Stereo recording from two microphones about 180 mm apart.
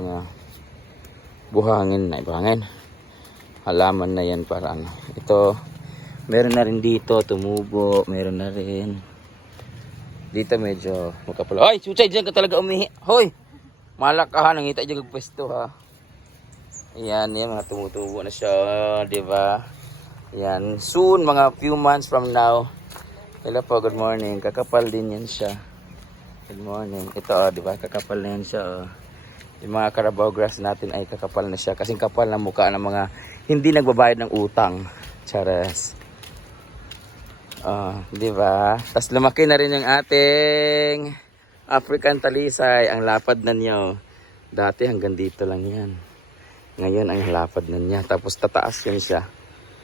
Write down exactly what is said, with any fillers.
Uh, buhangin na, buhangin. Halaman na yan para ano. Ito, meron na rin dito, tumubo, meron na rin. Dito medyo magkapula. Ay, suchay, dyan ka talaga umihi. Hoy, malakahan, nangita dyan kagpwesto ha. Ayan, yan, mga tumutubo na siya, di ba? Ayan, soon, mga few months from now. Hello po, good morning. Kakapal din yan siya. Good morning. Ito, oh, di ba? Kakapal na yan siya, oh. Yung mga Carabao grass natin ay kakapal na siya. Kasing kapal na mukha ng mga hindi nagbabayad ng utang. Charas. Oh, di ba? Tapos lumaki na rin yung ating African talisay. Ang lapad na niyo. Dati hanggang dito lang yan. Ngayon ang lapad na niya. Tapos tataas yan siya.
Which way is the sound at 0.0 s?
20° left (ahead or behind).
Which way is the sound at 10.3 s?
15° left (ahead or behind).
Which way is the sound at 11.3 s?
5° left (ahead or behind).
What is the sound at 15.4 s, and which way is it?
Speech, 15° left (ahead or behind).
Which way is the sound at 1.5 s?
20° left (ahead or behind).